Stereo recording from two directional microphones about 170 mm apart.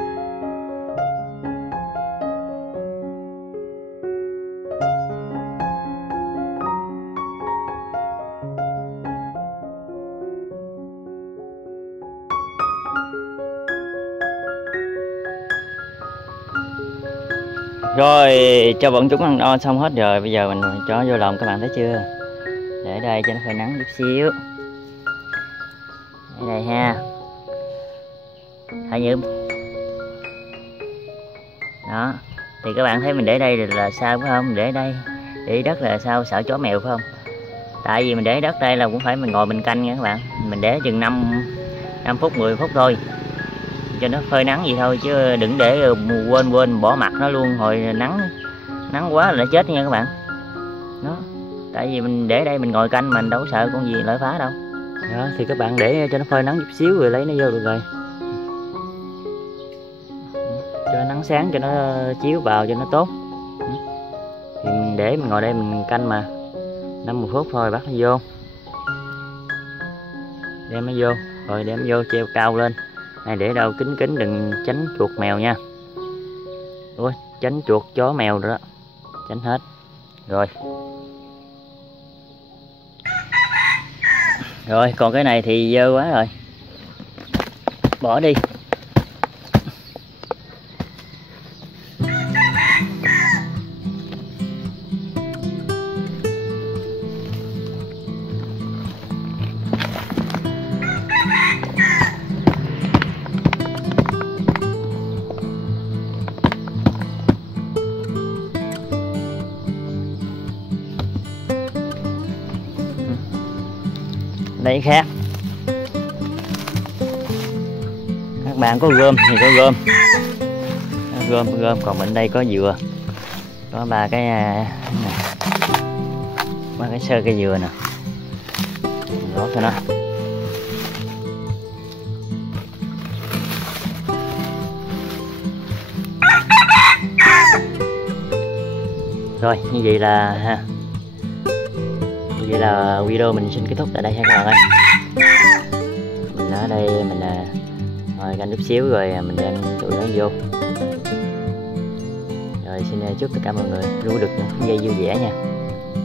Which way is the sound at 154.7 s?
10° right (ahead or behind).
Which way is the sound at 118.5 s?
10° left (ahead or behind).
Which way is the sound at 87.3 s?
5° right (ahead or behind).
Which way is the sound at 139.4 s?
10° right (ahead or behind).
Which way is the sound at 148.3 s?
10° right (ahead or behind).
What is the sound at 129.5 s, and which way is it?
Speech, 5° right (ahead or behind).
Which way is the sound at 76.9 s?
Centre (ahead or behind).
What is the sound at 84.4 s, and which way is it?
Speech, centre (ahead or behind).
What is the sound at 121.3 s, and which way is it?
Speech, centre (ahead or behind).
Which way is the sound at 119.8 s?
65° right (ahead or behind).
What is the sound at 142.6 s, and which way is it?
Speech, 5° right (ahead or behind).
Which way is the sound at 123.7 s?
Centre (ahead or behind).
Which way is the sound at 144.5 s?
65° right (ahead or behind).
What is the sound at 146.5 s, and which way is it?
Speech, 15° right (ahead or behind).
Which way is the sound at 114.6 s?
Centre (ahead or behind).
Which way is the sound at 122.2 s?
5° left (ahead or behind).